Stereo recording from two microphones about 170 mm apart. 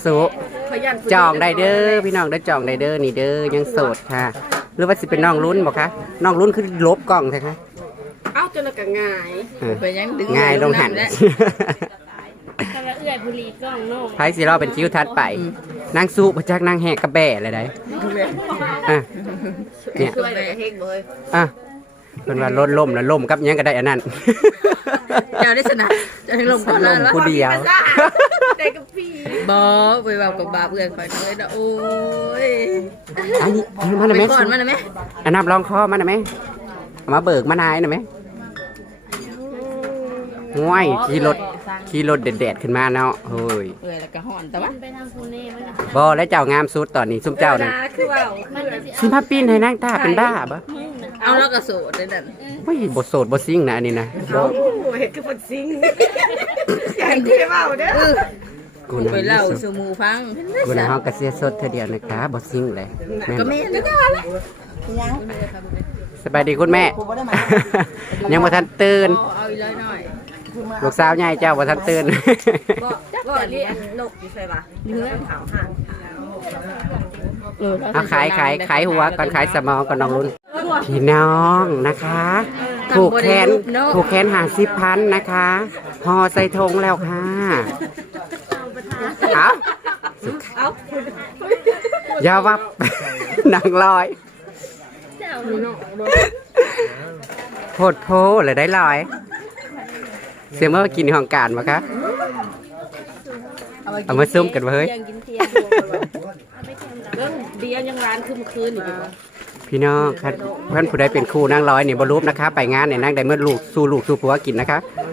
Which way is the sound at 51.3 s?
90° left.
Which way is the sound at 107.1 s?
5° left (ahead or behind).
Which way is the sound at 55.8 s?
70° left (ahead or behind).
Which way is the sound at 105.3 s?
5° left (ahead or behind).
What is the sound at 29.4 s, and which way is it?
Speech, 80° left.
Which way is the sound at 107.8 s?
50° right (ahead or behind).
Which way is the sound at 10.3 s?
15° left (ahead or behind).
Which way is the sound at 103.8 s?
20° left (ahead or behind).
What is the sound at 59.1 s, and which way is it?
Speech, 70° left (ahead or behind).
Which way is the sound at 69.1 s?
75° left (ahead or behind).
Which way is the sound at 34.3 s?
90° left.